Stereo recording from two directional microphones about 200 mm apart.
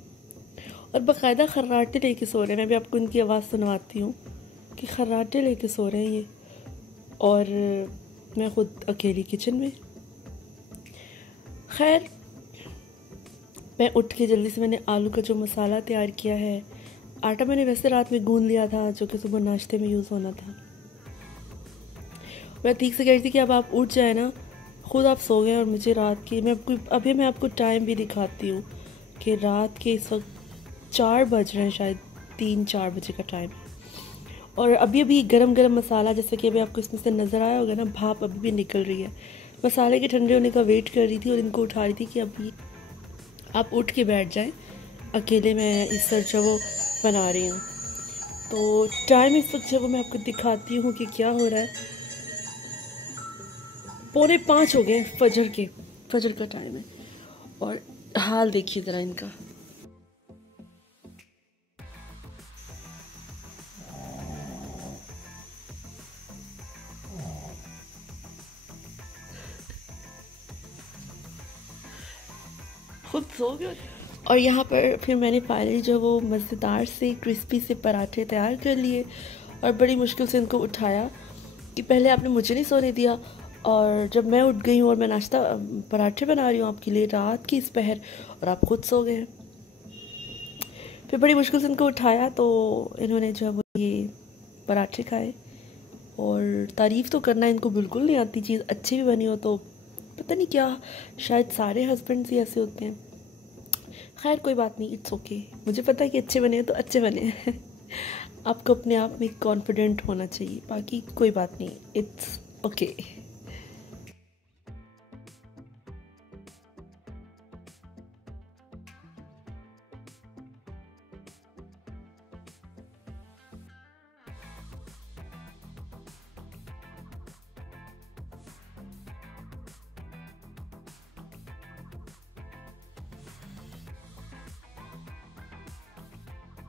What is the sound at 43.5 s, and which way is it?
Speech, 35° left (ahead or behind).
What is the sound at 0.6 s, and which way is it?
A woman's voice, 35° left (ahead or behind).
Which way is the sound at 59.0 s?
10° left (ahead or behind).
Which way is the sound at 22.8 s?
40° left (ahead or behind).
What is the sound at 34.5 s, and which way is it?
Speech, 35° left (ahead or behind).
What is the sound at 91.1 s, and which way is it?
Speech, 30° left (ahead or behind).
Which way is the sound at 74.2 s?
40° left (ahead or behind).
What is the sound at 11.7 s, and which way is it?
A woman's voice, 40° left (ahead or behind).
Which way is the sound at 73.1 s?
5° right (ahead or behind).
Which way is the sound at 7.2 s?
35° left (ahead or behind).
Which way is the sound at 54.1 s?
35° left (ahead or behind).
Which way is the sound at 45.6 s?
40° left (ahead or behind).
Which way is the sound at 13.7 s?
35° left (ahead or behind).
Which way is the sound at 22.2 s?
35° left (ahead or behind).